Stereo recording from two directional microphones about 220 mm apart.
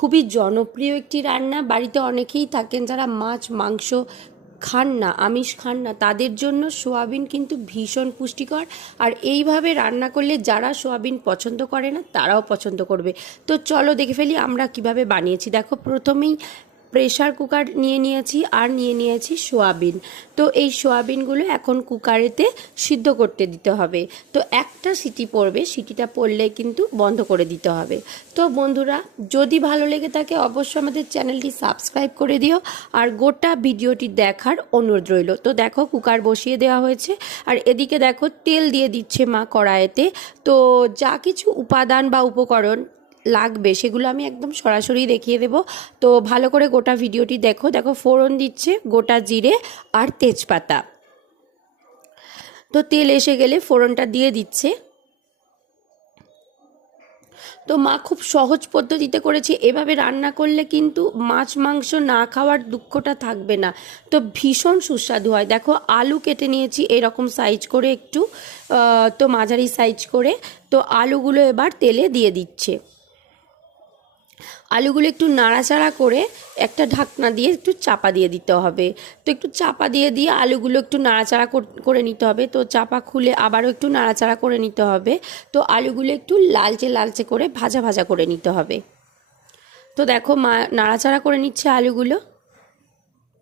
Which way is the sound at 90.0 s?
35° right (ahead or behind).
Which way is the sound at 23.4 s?
35° right (ahead or behind).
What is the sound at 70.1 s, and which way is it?
A woman's voice, 40° right (ahead or behind).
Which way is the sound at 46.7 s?
40° right (ahead or behind).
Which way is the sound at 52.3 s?
40° right (ahead or behind).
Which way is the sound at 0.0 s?
35° right (ahead or behind).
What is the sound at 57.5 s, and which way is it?
A woman's voice, 30° right (ahead or behind).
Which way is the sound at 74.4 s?
40° right (ahead or behind).